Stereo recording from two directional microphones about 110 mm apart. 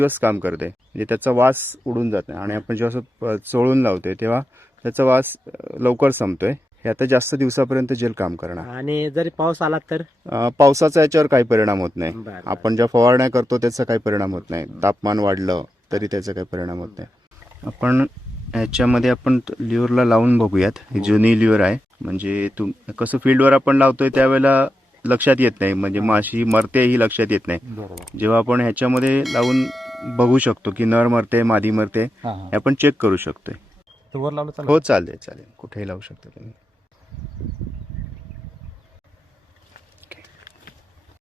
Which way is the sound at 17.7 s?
15° right (ahead or behind).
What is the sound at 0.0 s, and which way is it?
Speech, 20° right (ahead or behind).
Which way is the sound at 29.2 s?
Centre (ahead or behind).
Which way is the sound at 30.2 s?
10° right (ahead or behind).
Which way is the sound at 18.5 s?
5° right (ahead or behind).